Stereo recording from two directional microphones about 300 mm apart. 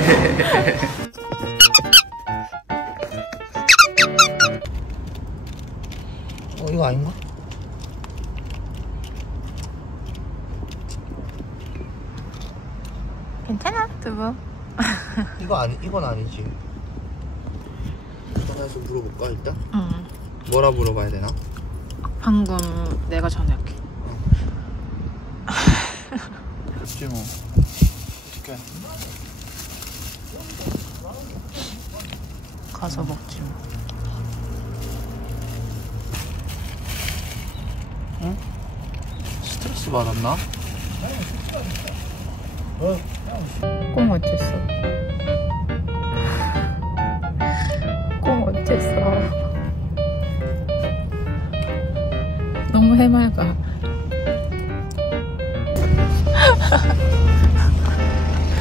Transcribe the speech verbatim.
어, 이거 아닌가? 괜찮아, 두부. 이거 아니, 이건 아니지. 전화해서 물어볼까, 일단? 응. 뭐라 물어봐야 되나? 방금 내가 전화할게. 응. 됐지 뭐. 어떡해. 가서 먹지 뭐. 응? 스트레스 받았나? 꿈 어땠어? 꿈 어땠어? 너무 해맑아.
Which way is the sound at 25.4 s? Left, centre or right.
Centre.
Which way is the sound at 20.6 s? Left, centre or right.
Left.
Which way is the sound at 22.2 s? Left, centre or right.
Centre.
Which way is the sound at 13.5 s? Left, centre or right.
Centre.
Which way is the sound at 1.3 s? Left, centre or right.
Centre.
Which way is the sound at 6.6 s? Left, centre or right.
Left.